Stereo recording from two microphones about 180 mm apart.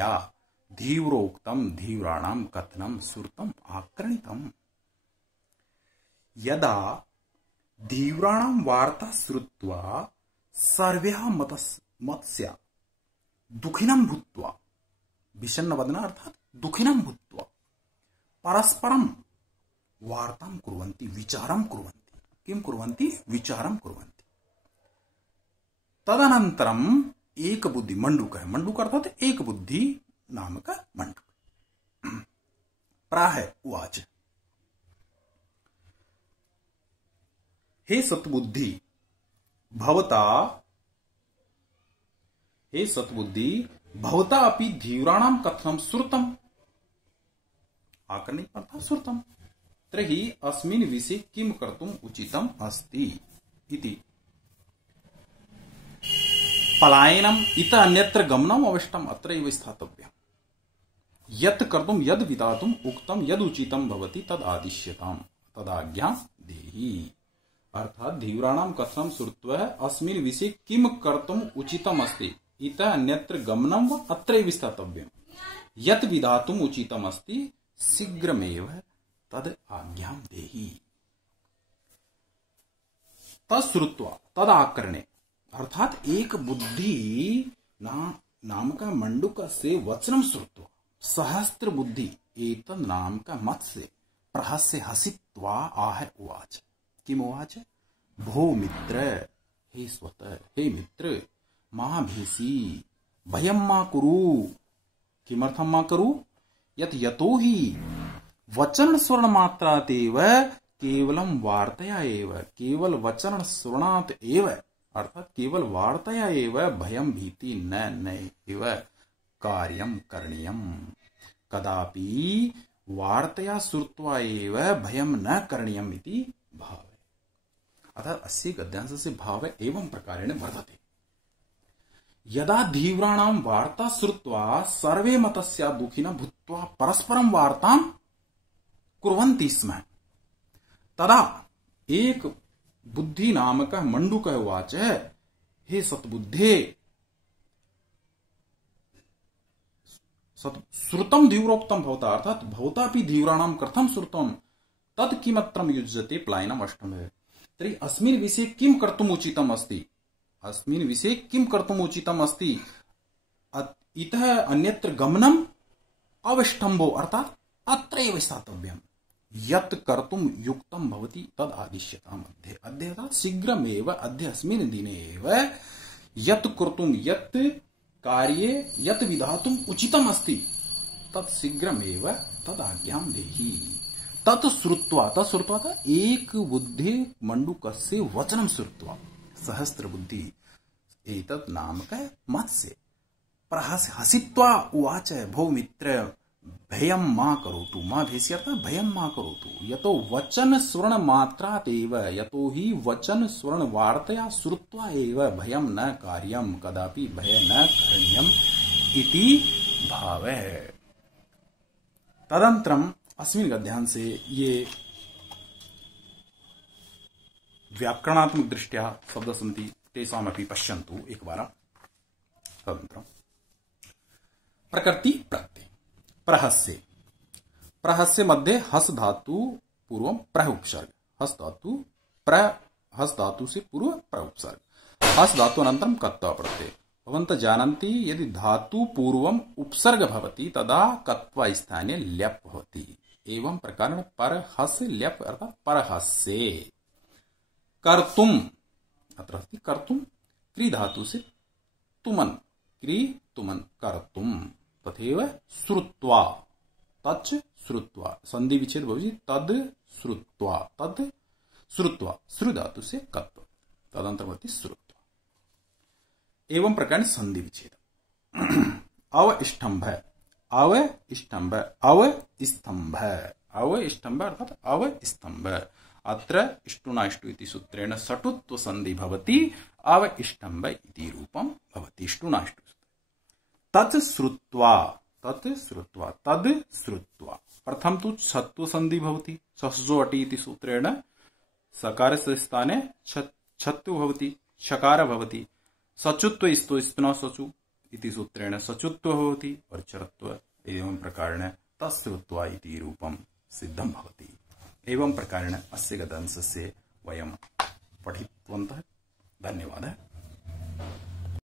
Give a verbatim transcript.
धीव्रोक्तम धीव्राणाम कथनम सुरतम आक्रणितम। यदा धीव्राणाम वार्ता श्रुत्वा सर्वः मत्स्य दुखिनं भूत्वा, विषण्णवदना अर्थात दुखिनं भूत्वा परस्परम वार्तां कुर्वन्ति, विचारं कुर्वन्ति। किं कुर्वन्ति? विचारं कुर्वन्ति। तदनन्तरम एक बुद्धि मंडूक है, मंडूक अर्थात एक बुद्धि नामक मंडूक प्राह उवाच, हे सत्बुद्धि भवता हे सत्बुद्धि भवता अपि धीव्राणां कथनं श्रुतम् आकर्णित अर्थात श्रुतम् तर्हि अस्मिन् विषये किं कर्तुम् उचितम् अस्ति इति। पलायनम् इत अन्यत्र गमनम् अवश्यम् अत्रैव स्थातव्यम्। यत् कर्तुम् यद् विधातुम् उक्तम् यद् उचितम् भवति तद् आदिश्यताम् तदाज्ञां देहि। अर्थात धीव्राणां कथनं श्रुत्वा अस्मिन् विषये किं कर्तुम् उचितम् अस्ति इत अन्यत्र गमनं वा अत्रैव स्थातव्यम्। यत् विधातुम् उचितम् अस्ति शीघ्रमेव तद् आज्ञां देहि। तत्श्रुत्वा तदाकर्णे अर्थात एक बुद्धि ना, नाम का मंडूक से वचनम श्रुत्वा सहस्त्र बुद्धि एतद् नाम का मत्स्य प्रहस्य हसित्वा आह उवाच। किम उवाच? भो मित्र, हे स्वत, हे मित्र, मा भेसी भयं मा कुरु। किमर्थं मा करू? यत् यतो हि वचन स्वर्ण मात्रातेव केवलं वार्तया एव, केवल वचन स्वर्णात् एव अर्थात केवल वार्तया एव भयं भीति न नैव कार्यं करणीयम्। कदापि वार्तया श्रुत्वा एव भयं न करणीयम् इति भाव। अतः अस्य गद्यांशस्य भाव एवं प्रकारेण वर्तते। यदा धीव्राणां वार्ता श्रुत्वा सर्वे मतस्य दुखिनः भूत्वा परस्परं वार्तां कुर्वन्ति स्म तदा एक बुद्धि नामक मंडूक उवाच, हे सत्बुद्धे श्रुतम धीव्रोक्तम भवता अर्थात भवतापि धीव्राणां कथं श्रुतम तत् किमत्रं युज्यते पलायनम् अष्टमे। तर्हि अस्मिन् विषये किं कर्तुम् उचितम् अस्ति अस्मिन् विषये किं कर्तुम् उचितम् अस्ति इतः अन्यत्र गमनं अवष्टंभो अर्थात अत्रैव स्थातव्यम्। यत् कर्तुं युक्तं भवति तद् आदिश्यताम् अद्य। अद्य अर्थात शीघ्रमेव, अद्य अस्मिन् दिने एव यत् कर्तुं, यत् कार्ये यत् विधातुम् उचितम् अस्ति तत् शीघ्रमेव तद् आज्ञां देहि। तत् श्रुत्वा, तत् श्रुत्वा एक बुद्धि मंडूकस्य वचनं श्रुत्वा सहस्र बुद्धि एतत् नामक मत्स्य प्रहस्य हसित्वा उवाच भो मित्र भयं मा करोतु। मा भेष्य अर्थात भयं मा करोतु। यतो वचन स्वर्ण मात्रात् एव, यतो हि वचन स्वर्ण वार्तया श्रुत्वा एव भयं न कार्यं, कदापि भय न करणीयम् इति भावः। तदनन्तरम् अस्मिन् गद्यांशे ये व्याकरणात्मक दृष्ट्या शब्दाः सन्ति तेषामपि पश्यन्तु एकवारम्। तदनन्तरं प्रकृति प्रत्यय प्रहस्य, प्रहस्य मध्ये हस धातु पूर्व प्रह उपसर्ग, हस धातु प्र हस धातु से पूर्व प्र उपसर्ग, हस धातु अनन्तरं कत्वा प्रत्यय। भवन्तः जानन्ति यदि धातु पूर्वम् उपसर्ग भवति तदा कत्वा स्थाने ल्यप् भवति। एवं प्रकारेण परहस्य ल्यप् अर्थात परहस्य। कर्तुम् अत्र अस्ति कर्तुम् क्री धातु से तुमन्, क्री तुमन् कर्तुम्। तथैव श्रुत्वा, तच् श्रुत्वा संधि विच्छेद भवति तद् श्रुत्वा, तद् श्रुत्वा श्रु धातु से कत्व, तदनन्तरं भवति श्रुत्वा। एवं प्रकारेण संधि विच्छेद। अवष्टम्भ, अवष्टम्भ, अवस्तम्भ, अवस्तम्भ अर्थात अवस्तम्भ। अत्र इष्टुनाष्टु इति सूत्रेण सटुत्व संधि भवति, अवष्टम्भ इति रूपं भवति इष्टुनाष्टु। तत् श्रुत्वा, तत् श्रुत्वा, तद् श्रुत्वा। प्रथम तु छत्व संधि भवति, ससजो अटि इति सूत्रेण सकारस्य स्थाने छत्व भवति, शकार भवति। सचुत्व स्तो स्तन सचु इति सूत्रेण सचुत्व भवति और चरत्व। एवं प्रकारेण तत्श्रुत्वा इति रूपं सिद्धं भवति। एवं प्रकारेण अस्य गद्यांशस्य वयं पठितवन्तः। धन्यवादः।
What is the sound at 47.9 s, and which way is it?
Speech, 15° right (ahead or behind).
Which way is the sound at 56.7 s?
20° right (ahead or behind).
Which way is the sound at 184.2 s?
25° right (ahead or behind).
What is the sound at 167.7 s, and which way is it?
A woman's voice, 25° right (ahead or behind).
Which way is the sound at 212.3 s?
15° right (ahead or behind).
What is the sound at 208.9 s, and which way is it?
Speech, 15° right (ahead or behind).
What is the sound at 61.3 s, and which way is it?
Speech, 25° right (ahead or behind).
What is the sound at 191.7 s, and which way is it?
A man's voice, 20° right (ahead or behind).